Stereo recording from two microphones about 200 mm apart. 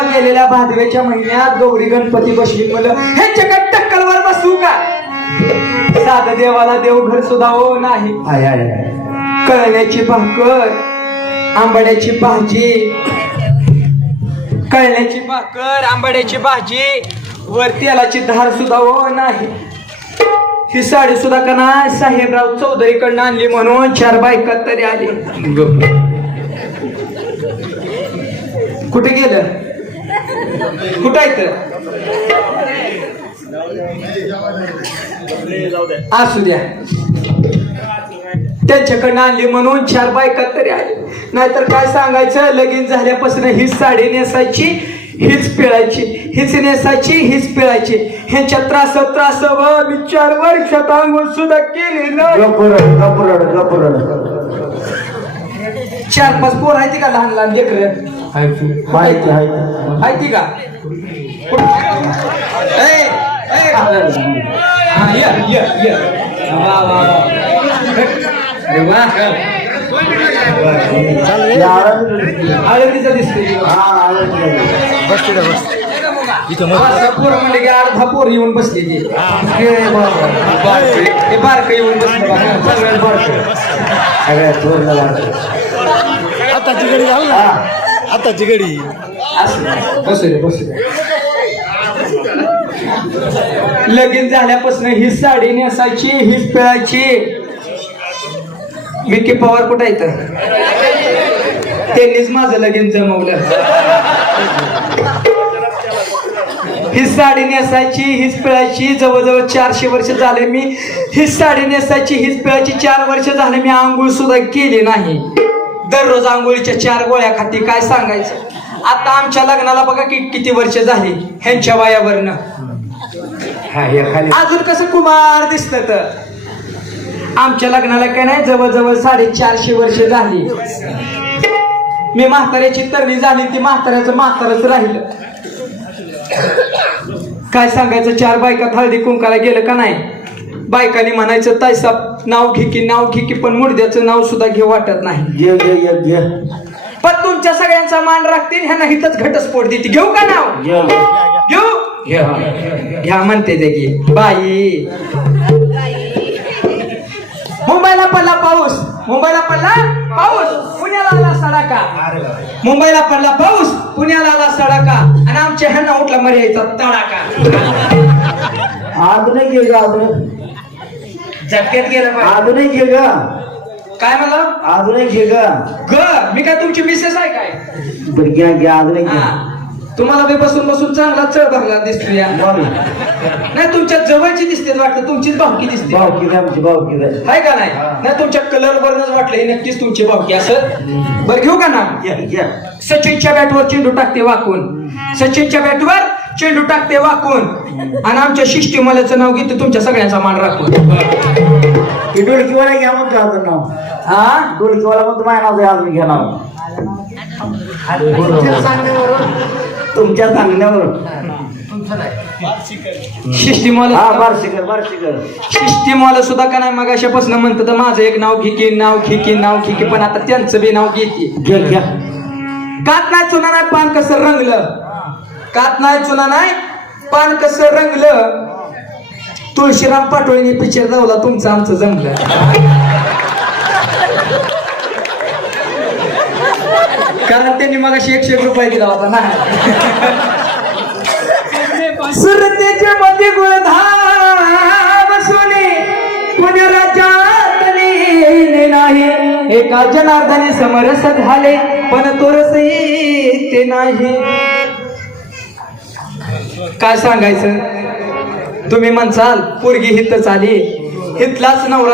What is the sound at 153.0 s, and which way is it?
A man's voice, centre (ahead or behind).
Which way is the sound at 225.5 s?
15° left (ahead or behind).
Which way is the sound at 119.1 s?
5° left (ahead or behind).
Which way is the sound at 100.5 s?
45° right (ahead or behind).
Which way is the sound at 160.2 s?
Centre (ahead or behind).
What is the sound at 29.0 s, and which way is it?
Speech, 20° right (ahead or behind).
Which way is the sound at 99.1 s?
Centre (ahead or behind).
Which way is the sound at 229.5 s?
15° left (ahead or behind).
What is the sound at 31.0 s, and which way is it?
A man's voice, 35° right (ahead or behind).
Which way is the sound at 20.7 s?
10° right (ahead or behind).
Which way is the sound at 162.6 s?
35° left (ahead or behind).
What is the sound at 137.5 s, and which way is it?
A man's voice, 10° right (ahead or behind).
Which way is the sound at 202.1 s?
65° right (ahead or behind).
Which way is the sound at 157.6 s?
20° right (ahead or behind).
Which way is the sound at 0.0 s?
15° right (ahead or behind).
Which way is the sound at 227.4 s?
15° left (ahead or behind).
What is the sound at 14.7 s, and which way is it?
Speech, 10° right (ahead or behind).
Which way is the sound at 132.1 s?
30° right (ahead or behind).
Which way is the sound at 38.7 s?
15° right (ahead or behind).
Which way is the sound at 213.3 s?
10° right (ahead or behind).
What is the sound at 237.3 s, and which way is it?
A man's voice, 65° right (ahead or behind).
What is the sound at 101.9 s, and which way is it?
A man's voice, 40° right (ahead or behind).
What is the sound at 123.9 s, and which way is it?
A man's voice, 15° left (ahead or behind).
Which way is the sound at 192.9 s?
10° right (ahead or behind).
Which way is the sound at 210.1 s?
5° left (ahead or behind).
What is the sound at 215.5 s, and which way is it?
A man's voice, 5° right (ahead or behind).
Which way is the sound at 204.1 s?
25° right (ahead or behind).